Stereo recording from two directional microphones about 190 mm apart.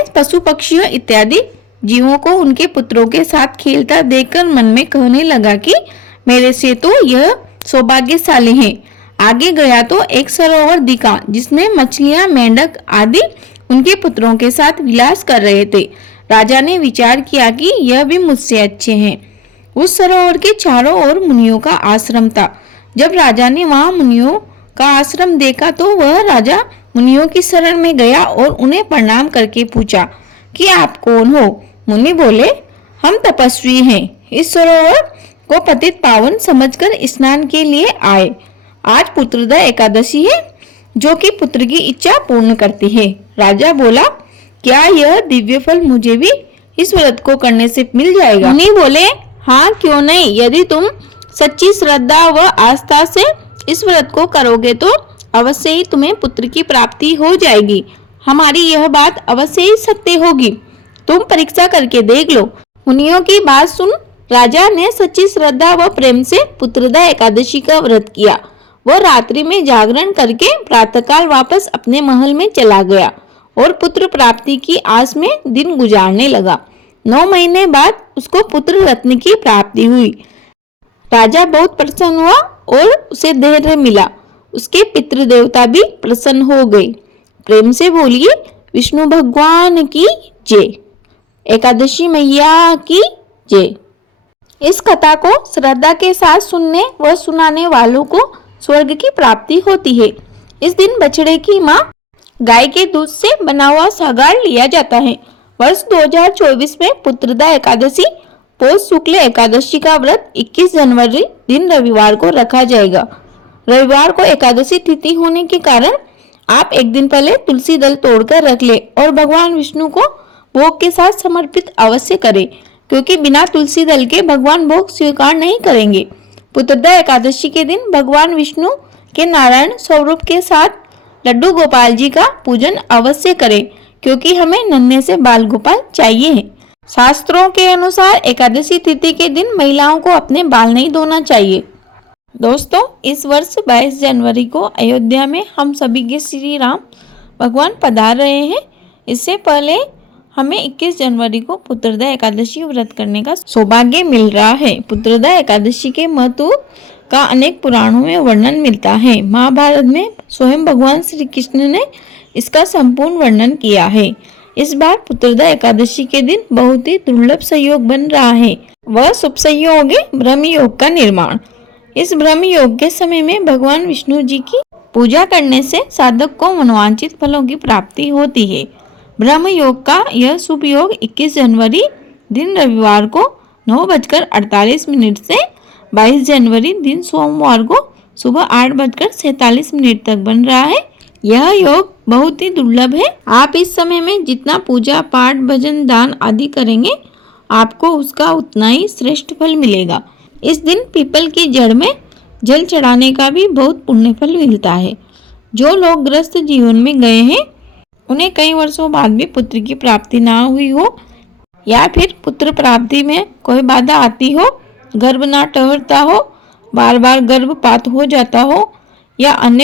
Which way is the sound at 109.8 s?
35° left (ahead or behind).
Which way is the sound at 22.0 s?
45° left (ahead or behind).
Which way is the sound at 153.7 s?
30° left (ahead or behind).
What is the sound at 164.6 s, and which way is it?
A woman's voice, 35° left (ahead or behind).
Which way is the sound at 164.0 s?
5° left (ahead or behind).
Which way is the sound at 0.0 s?
45° left (ahead or behind).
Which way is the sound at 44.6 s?
50° left (ahead or behind).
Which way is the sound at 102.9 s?
20° left (ahead or behind).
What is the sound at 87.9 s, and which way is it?
A woman's voice, 35° left (ahead or behind).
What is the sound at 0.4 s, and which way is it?
A woman's voice, 45° left (ahead or behind).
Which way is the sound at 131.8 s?
30° left (ahead or behind).